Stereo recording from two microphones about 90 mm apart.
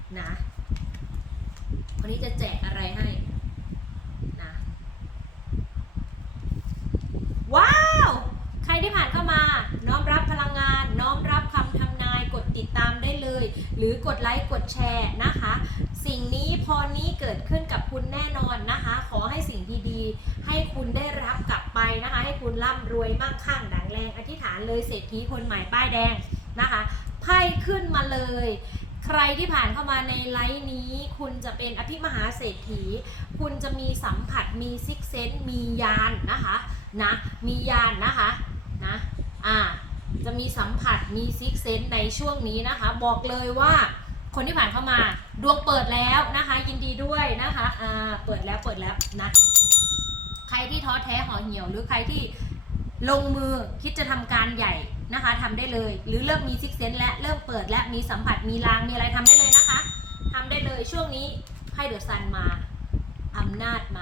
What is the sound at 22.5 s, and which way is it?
Speech, 40° right (ahead or behind).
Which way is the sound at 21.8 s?
45° right (ahead or behind).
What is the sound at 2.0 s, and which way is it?
A woman's voice, 35° right (ahead or behind).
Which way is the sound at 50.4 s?
45° right (ahead or behind).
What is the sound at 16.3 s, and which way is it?
A woman's voice, 40° right (ahead or behind).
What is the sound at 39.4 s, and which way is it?
Speech, 35° right (ahead or behind).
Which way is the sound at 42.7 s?
40° right (ahead or behind).